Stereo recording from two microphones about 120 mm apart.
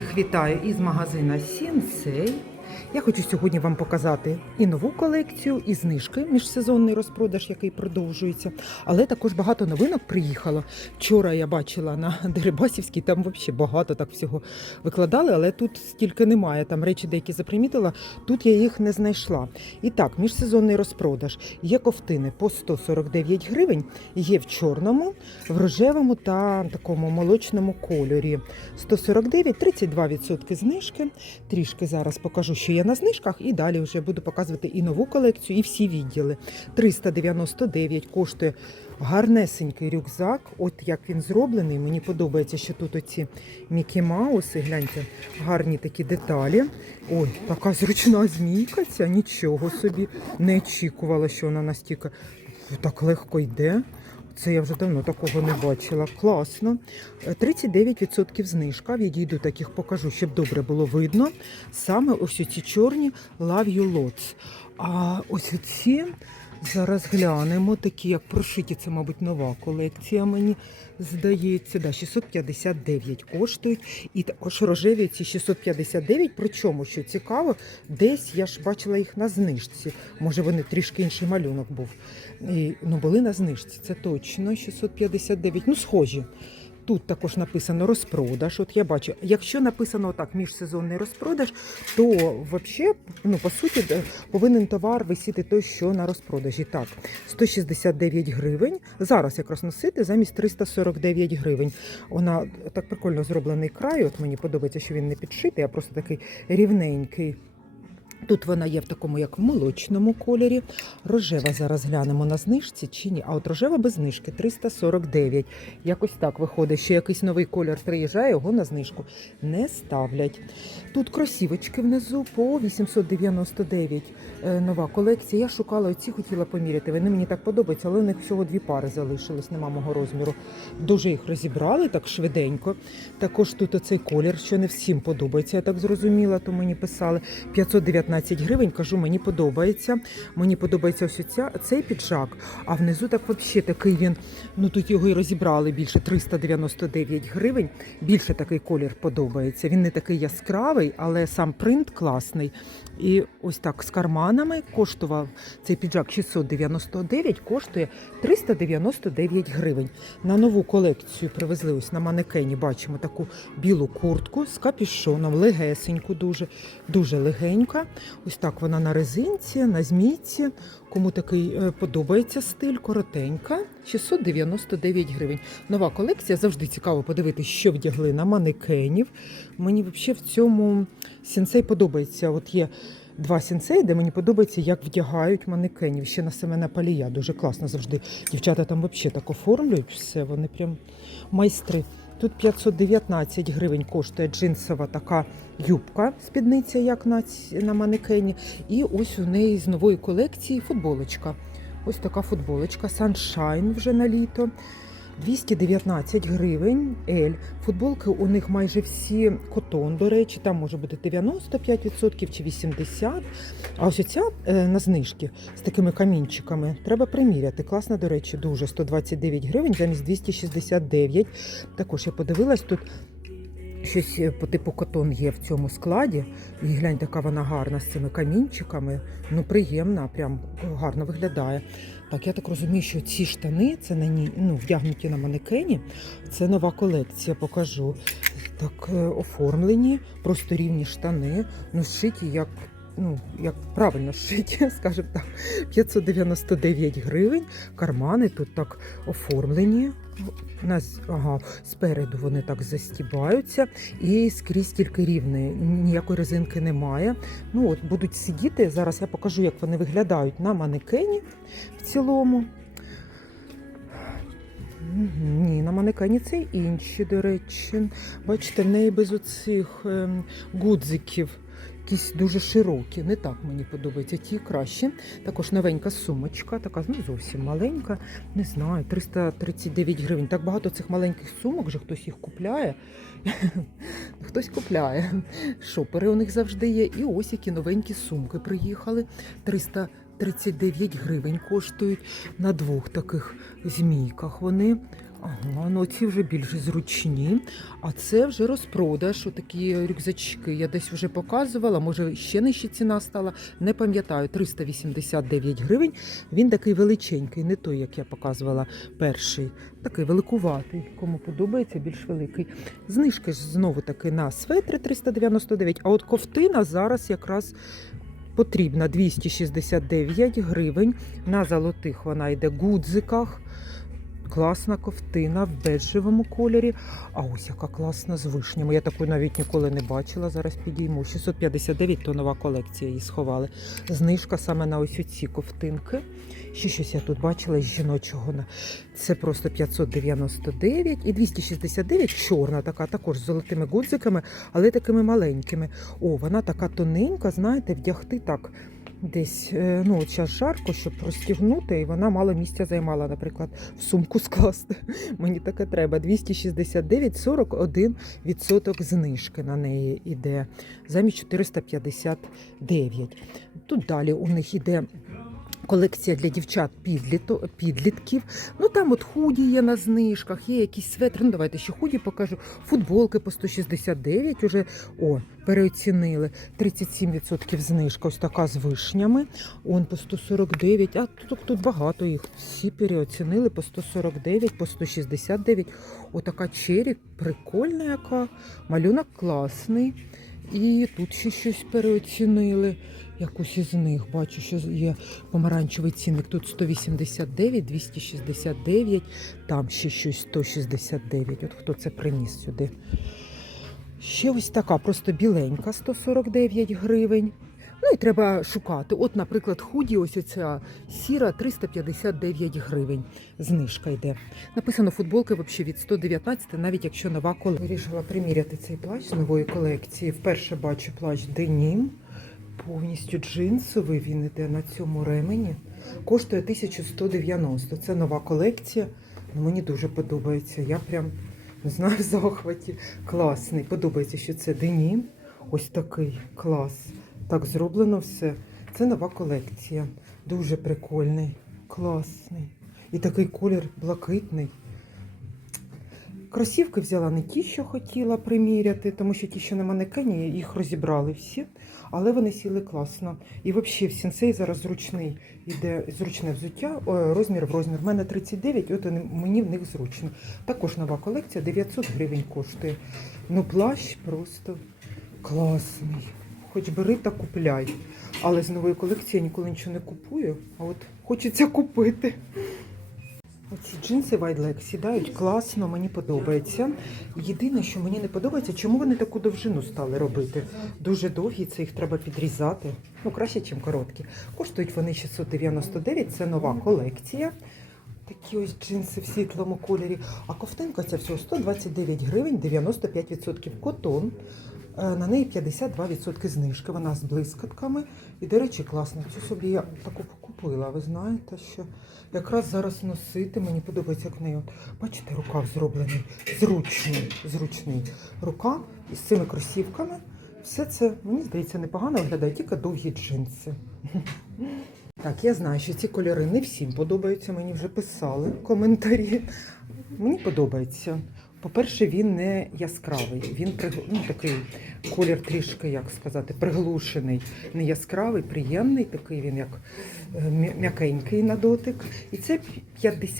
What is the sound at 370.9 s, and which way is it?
Speech, 45° left (ahead or behind).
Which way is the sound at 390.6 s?
30° left (ahead or behind).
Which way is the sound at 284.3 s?
25° left (ahead or behind).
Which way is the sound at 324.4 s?
25° left (ahead or behind).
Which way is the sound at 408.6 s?
40° left (ahead or behind).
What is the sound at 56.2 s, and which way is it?
Speech, 35° left (ahead or behind).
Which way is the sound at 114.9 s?
30° left (ahead or behind).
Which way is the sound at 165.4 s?
40° left (ahead or behind).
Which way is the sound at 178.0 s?
40° left (ahead or behind).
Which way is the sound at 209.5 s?
45° left (ahead or behind).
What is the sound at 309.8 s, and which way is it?
Speech, 20° left (ahead or behind).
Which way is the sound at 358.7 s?
30° left (ahead or behind).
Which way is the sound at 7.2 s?
70° left (ahead or behind).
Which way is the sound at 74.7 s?
45° left (ahead or behind).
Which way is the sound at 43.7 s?
20° left (ahead or behind).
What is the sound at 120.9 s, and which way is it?
Speech, 30° left (ahead or behind).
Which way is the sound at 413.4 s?
65° left (ahead or behind).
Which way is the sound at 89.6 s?
20° left (ahead or behind).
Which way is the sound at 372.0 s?
5° left (ahead or behind).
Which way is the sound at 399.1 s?
30° left (ahead or behind).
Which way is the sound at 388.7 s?
25° left (ahead or behind).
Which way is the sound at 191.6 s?
40° left (ahead or behind).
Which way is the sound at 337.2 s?
20° left (ahead or behind).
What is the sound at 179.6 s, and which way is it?
Speech, 65° left (ahead or behind).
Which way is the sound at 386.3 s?
20° left (ahead or behind).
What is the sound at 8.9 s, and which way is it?
Speech, 45° left (ahead or behind).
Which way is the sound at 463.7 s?
20° left (ahead or behind).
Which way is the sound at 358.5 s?
40° left (ahead or behind).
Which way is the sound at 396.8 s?
40° left (ahead or behind).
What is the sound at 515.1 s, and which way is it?
Speech, 25° left (ahead or behind).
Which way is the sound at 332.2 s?
55° left (ahead or behind).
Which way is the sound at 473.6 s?
20° left (ahead or behind).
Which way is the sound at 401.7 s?
10° left (ahead or behind).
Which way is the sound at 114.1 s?
75° left (ahead or behind).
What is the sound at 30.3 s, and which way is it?
Speech, 65° left (ahead or behind).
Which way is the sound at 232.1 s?
65° left (ahead or behind).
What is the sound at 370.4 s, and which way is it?
Speech, 30° left (ahead or behind).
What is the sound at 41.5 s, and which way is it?
Speech, 35° left (ahead or behind).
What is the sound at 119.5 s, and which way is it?
Speech, 45° left (ahead or behind).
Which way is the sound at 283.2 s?
Centre (ahead or behind).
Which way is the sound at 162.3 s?
35° left (ahead or behind).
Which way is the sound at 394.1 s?
55° left (ahead or behind).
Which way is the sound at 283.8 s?
15° left (ahead or behind).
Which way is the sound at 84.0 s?
65° left (ahead or behind).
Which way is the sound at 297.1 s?
40° left (ahead or behind).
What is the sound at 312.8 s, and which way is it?
A woman's voice, 15° left (ahead or behind).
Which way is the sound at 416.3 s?
40° left (ahead or behind).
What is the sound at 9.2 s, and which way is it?
Speech, 30° left (ahead or behind).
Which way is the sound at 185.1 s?
30° left (ahead or behind).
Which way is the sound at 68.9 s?
80° left.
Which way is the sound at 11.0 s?
45° left (ahead or behind).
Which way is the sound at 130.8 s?
45° left (ahead or behind).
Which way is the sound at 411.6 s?
20° left (ahead or behind).